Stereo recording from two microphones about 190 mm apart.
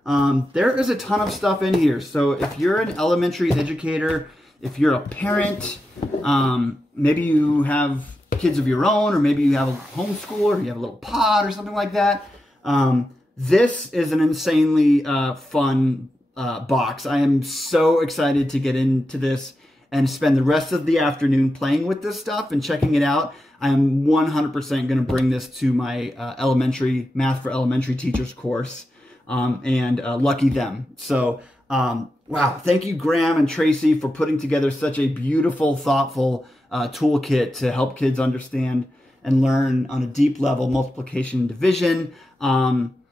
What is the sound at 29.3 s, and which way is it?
Speech, 5° left (ahead or behind).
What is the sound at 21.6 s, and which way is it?
Speech, centre (ahead or behind).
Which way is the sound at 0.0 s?
Centre (ahead or behind).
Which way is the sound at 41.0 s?
5° left (ahead or behind).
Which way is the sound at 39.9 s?
35° left (ahead or behind).